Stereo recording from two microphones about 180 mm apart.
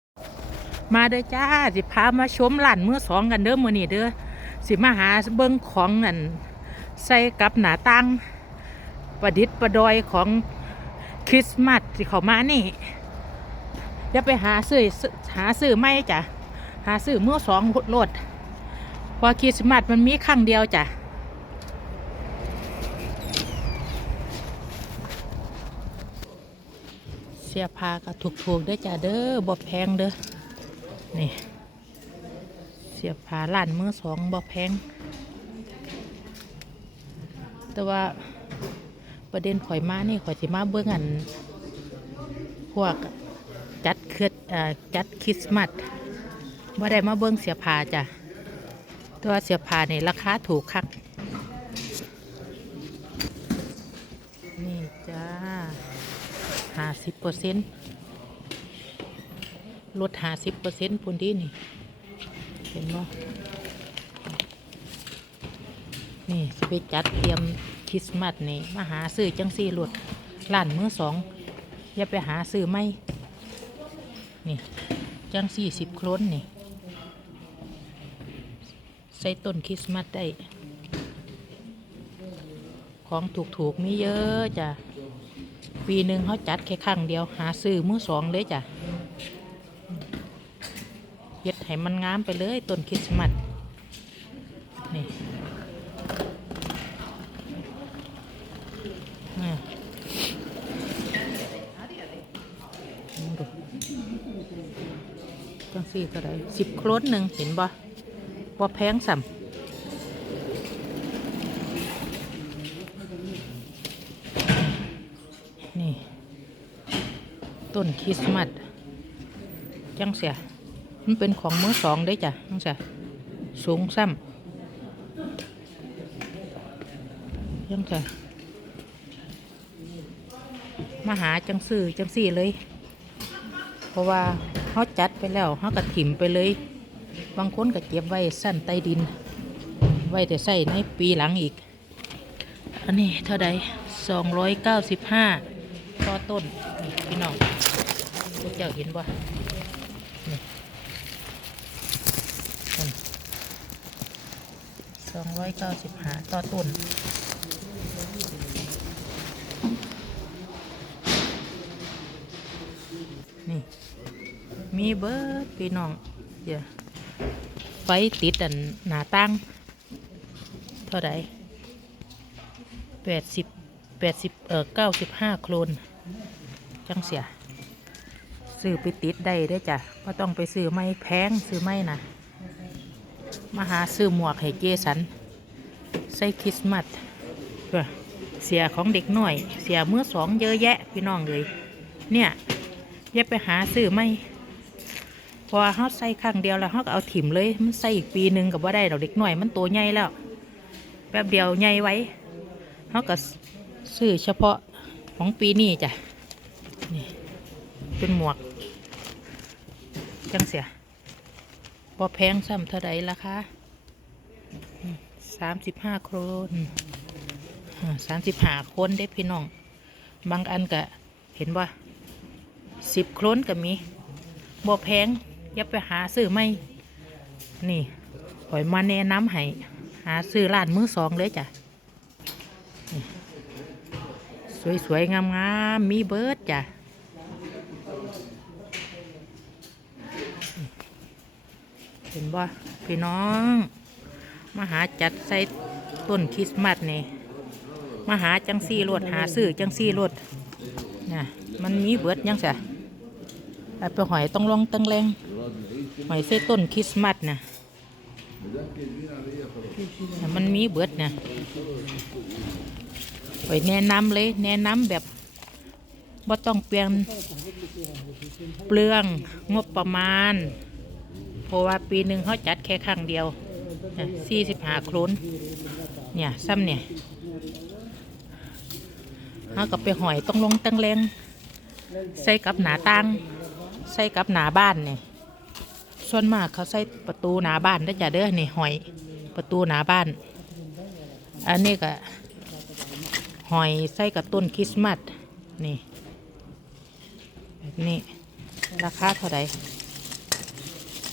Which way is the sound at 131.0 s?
Centre (ahead or behind).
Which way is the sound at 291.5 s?
15° right (ahead or behind).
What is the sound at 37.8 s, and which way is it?
Speech, 20° right (ahead or behind).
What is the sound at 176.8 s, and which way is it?
Speech, 10° right (ahead or behind).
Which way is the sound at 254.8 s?
25° right (ahead or behind).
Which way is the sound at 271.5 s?
5° right (ahead or behind).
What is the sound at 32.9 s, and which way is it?
Speech, 10° right (ahead or behind).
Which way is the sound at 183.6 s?
10° right (ahead or behind).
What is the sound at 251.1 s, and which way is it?
A woman's voice, 10° right (ahead or behind).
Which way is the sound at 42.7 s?
20° right (ahead or behind).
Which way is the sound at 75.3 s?
Centre (ahead or behind).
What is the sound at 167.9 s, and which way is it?
A woman's voice, 20° right (ahead or behind).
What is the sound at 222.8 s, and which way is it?
Speech, 5° right (ahead or behind).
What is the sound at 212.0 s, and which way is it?
Speech, 20° right (ahead or behind).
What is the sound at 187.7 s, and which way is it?
Speech, 10° right (ahead or behind).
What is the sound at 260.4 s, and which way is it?
Speech, 5° right (ahead or behind).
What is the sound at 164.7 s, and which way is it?
Speech, 10° right (ahead or behind).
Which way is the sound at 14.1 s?
20° right (ahead or behind).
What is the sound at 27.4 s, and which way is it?
Speech, 10° right (ahead or behind).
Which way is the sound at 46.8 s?
10° right (ahead or behind).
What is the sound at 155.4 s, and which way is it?
Speech, 10° right (ahead or behind).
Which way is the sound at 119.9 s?
10° right (ahead or behind).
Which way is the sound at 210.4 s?
15° right (ahead or behind).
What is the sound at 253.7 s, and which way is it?
Speech, 15° right (ahead or behind).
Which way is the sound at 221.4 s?
10° right (ahead or behind).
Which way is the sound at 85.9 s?
5° right (ahead or behind).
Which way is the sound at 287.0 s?
10° right (ahead or behind).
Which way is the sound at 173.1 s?
10° right (ahead or behind).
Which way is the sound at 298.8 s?
10° right (ahead or behind).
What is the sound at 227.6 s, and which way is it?
Speech, 15° right (ahead or behind).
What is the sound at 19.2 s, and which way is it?
Speech, 25° right (ahead or behind).